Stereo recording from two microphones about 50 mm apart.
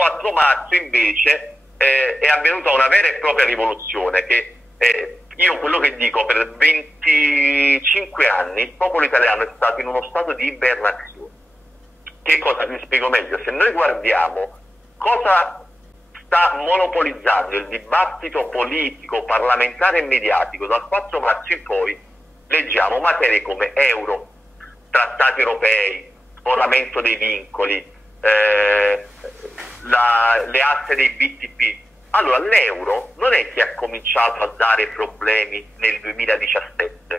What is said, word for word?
quattro marzo invece eh, è avvenuta una vera e propria rivoluzione che eh, io quello che dico, per venticinque anni il popolo italiano è stato in uno stato di ibernazione. Che cosa vi spiego meglio? Se noi guardiamo cosa sta monopolizzando il dibattito politico, parlamentare e mediatico dal quattro marzo in poi, leggiamo materie come euro, trattati europei, sforamento dei vincoli, eh, la, le aste dei B T P. Allora l'euro non è che ha cominciato a dare problemi nel duemiladiciassette,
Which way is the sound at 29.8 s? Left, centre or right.
Left.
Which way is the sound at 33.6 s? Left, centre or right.
Centre.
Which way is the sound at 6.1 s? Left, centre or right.
Left.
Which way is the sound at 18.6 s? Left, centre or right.
Left.